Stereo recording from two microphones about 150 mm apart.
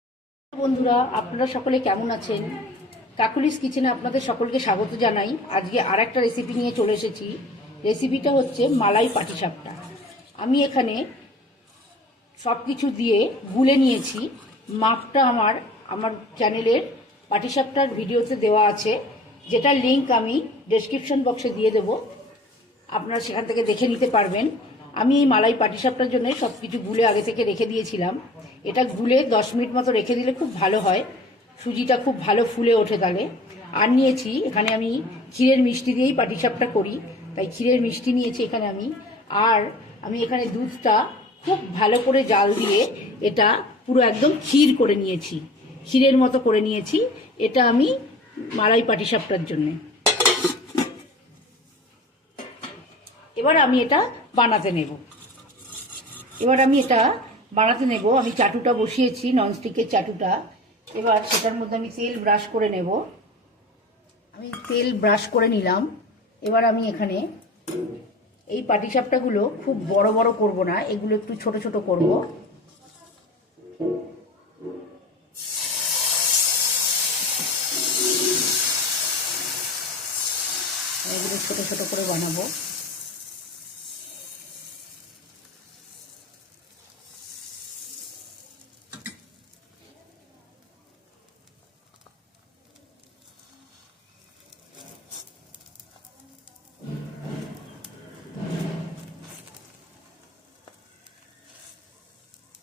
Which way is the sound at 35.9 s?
45° left (ahead or behind).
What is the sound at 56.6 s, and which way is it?
Speech, 45° right (ahead or behind).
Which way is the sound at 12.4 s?
30° left (ahead or behind).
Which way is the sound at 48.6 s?
45° left (ahead or behind).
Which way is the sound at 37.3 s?
45° left (ahead or behind).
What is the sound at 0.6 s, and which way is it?
A woman's voice, 35° left (ahead or behind).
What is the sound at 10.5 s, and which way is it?
A woman's voice, 35° left (ahead or behind).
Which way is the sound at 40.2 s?
65° left (ahead or behind).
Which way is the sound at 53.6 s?
30° left (ahead or behind).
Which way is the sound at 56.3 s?
60° right (ahead or behind).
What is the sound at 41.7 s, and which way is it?
A woman's voice, 35° left (ahead or behind).